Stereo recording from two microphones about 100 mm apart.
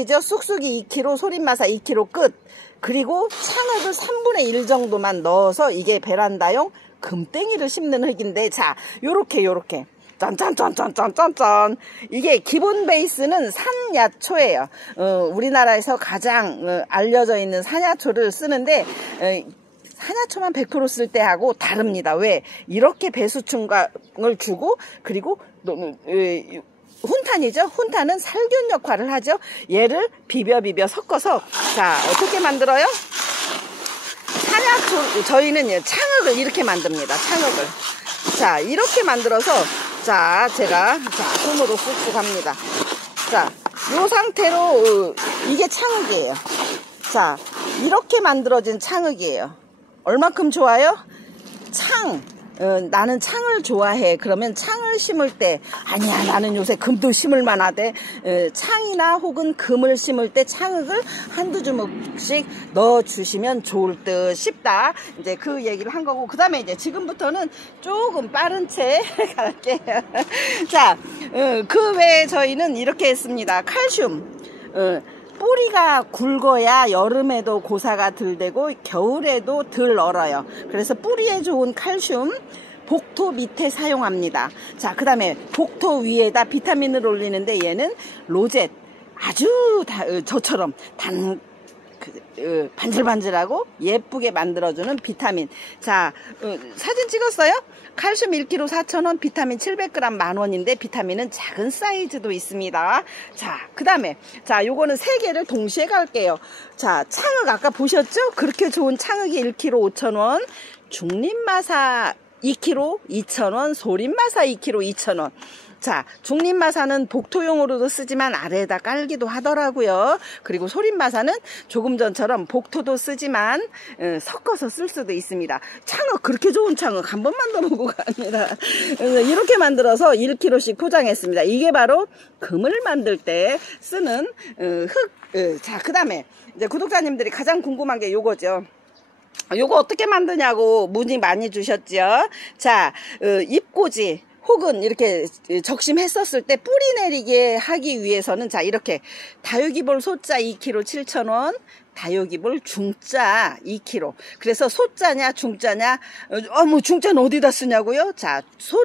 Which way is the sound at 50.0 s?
25° right (ahead or behind).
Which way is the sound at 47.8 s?
35° right (ahead or behind).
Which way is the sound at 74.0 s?
25° right (ahead or behind).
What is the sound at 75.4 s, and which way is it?
Speech, 25° right (ahead or behind).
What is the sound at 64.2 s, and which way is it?
Speech, 5° left (ahead or behind).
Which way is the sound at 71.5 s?
10° right (ahead or behind).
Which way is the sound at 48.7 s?
35° left (ahead or behind).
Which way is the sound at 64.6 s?
20° left (ahead or behind).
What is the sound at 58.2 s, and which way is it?
Speech, 40° right (ahead or behind).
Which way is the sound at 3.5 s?
45° right (ahead or behind).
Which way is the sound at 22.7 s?
25° right (ahead or behind).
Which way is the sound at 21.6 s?
20° right (ahead or behind).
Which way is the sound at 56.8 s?
25° right (ahead or behind).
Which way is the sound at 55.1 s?
20° right (ahead or behind).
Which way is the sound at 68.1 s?
20° left (ahead or behind).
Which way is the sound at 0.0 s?
30° right (ahead or behind).